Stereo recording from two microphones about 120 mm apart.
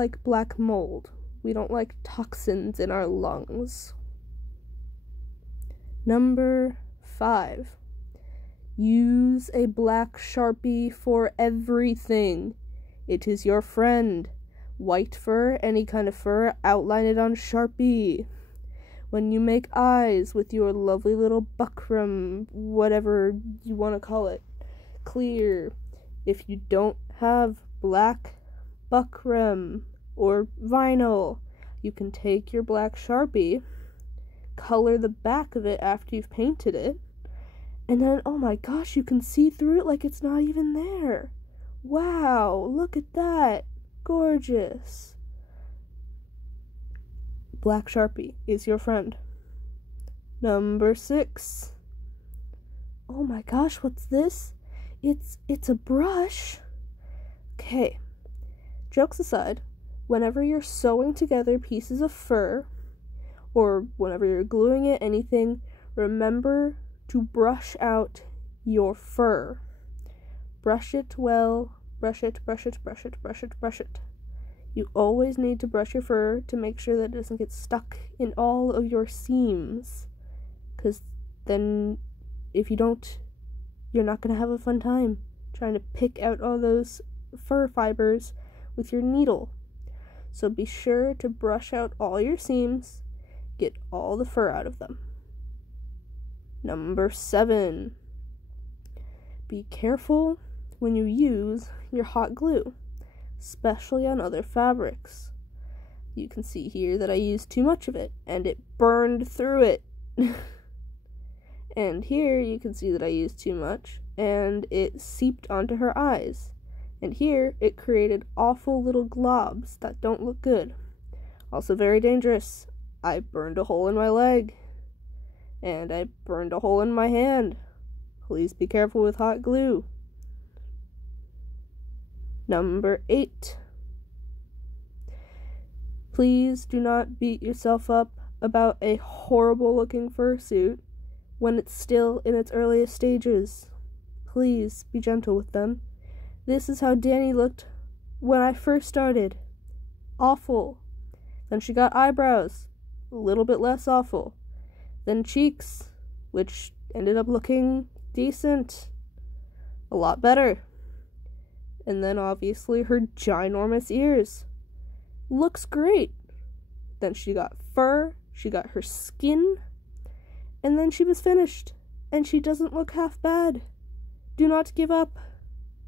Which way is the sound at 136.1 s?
30° left (ahead or behind).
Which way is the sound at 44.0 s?
25° left (ahead or behind).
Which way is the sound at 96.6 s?
30° left (ahead or behind).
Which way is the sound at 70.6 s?
30° left (ahead or behind).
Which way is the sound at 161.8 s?
30° left (ahead or behind).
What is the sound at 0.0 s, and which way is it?
Speech, 25° left (ahead or behind).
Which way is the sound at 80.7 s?
30° left (ahead or behind).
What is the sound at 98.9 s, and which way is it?
Speech, 30° left (ahead or behind).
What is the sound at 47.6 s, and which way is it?
Speech, 30° left (ahead or behind).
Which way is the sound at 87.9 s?
30° left (ahead or behind).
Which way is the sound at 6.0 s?
25° left (ahead or behind).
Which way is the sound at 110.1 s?
30° left (ahead or behind).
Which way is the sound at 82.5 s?
30° left (ahead or behind).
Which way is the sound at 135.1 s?
35° left (ahead or behind).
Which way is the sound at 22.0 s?
20° left (ahead or behind).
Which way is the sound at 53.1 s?
25° left (ahead or behind).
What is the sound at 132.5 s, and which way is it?
Speech, 30° left (ahead or behind).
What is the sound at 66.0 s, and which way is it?
Speech, 30° left (ahead or behind).